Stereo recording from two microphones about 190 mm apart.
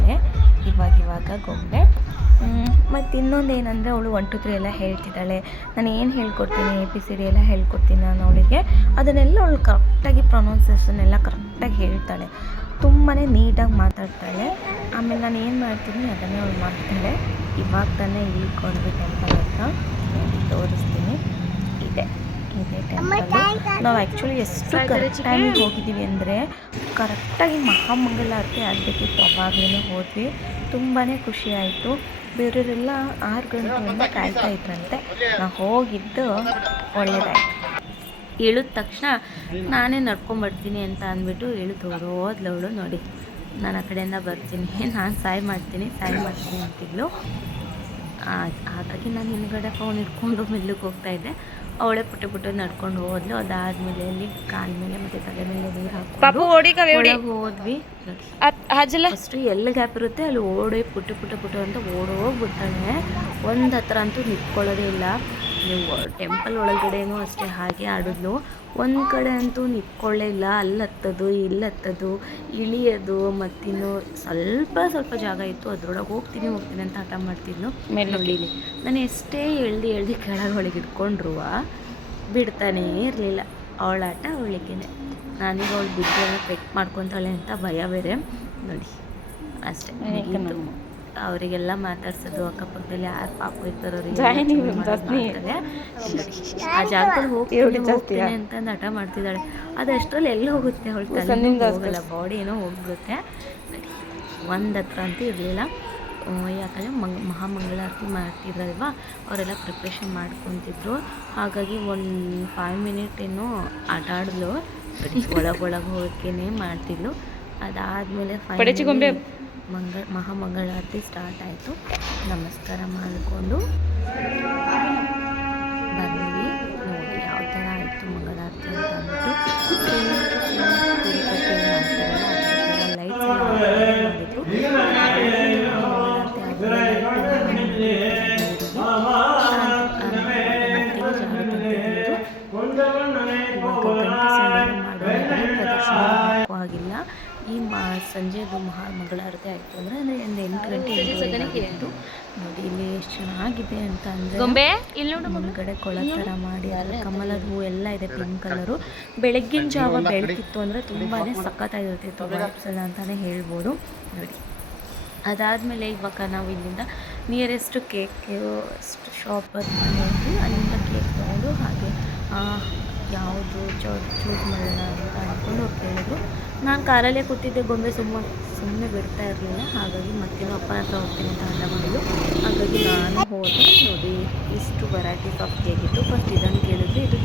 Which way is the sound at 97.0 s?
Centre (ahead or behind).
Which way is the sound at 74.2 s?
20° left (ahead or behind).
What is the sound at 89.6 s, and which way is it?
Speech, 10° left (ahead or behind).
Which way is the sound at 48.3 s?
10° left (ahead or behind).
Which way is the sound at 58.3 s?
5° right (ahead or behind).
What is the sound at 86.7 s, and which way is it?
Speech, 10° left (ahead or behind).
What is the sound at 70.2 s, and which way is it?
Speech, 15° left (ahead or behind).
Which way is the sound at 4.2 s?
Centre (ahead or behind).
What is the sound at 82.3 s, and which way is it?
Speech, 20° left (ahead or behind).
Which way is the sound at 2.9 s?
15° left (ahead or behind).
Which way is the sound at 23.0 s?
20° right (ahead or behind).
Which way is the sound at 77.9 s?
10° left (ahead or behind).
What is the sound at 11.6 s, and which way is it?
A woman's voice, 5° left (ahead or behind).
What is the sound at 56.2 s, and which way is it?
Speech, 5° right (ahead or behind).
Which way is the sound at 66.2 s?
5° left (ahead or behind).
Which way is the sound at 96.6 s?
5° left (ahead or behind).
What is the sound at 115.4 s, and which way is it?
A woman's voice, 10° left (ahead or behind).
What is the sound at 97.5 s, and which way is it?
A woman's voice, 10° left (ahead or behind).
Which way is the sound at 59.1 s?
15° left (ahead or behind).